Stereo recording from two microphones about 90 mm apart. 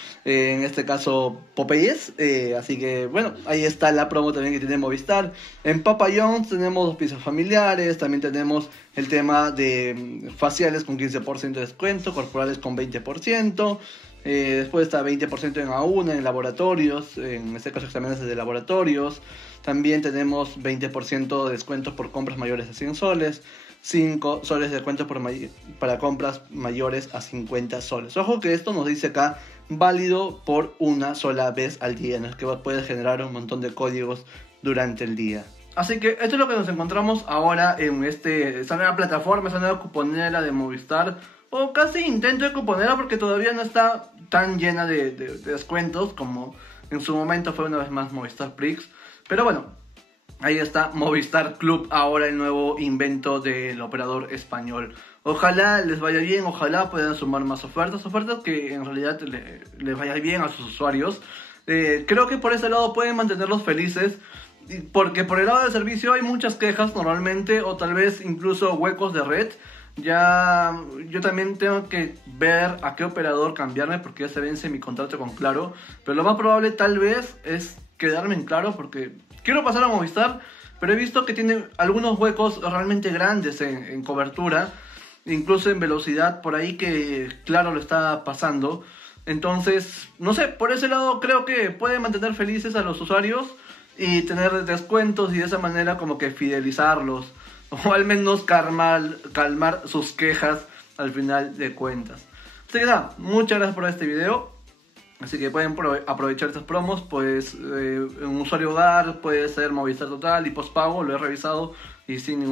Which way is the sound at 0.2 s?
45° right (ahead or behind).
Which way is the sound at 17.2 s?
40° right (ahead or behind).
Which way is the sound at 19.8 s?
40° right (ahead or behind).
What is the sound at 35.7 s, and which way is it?
Speech, 15° right (ahead or behind).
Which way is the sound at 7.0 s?
40° right (ahead or behind).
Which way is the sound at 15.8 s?
10° left (ahead or behind).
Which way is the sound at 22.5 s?
40° right (ahead or behind).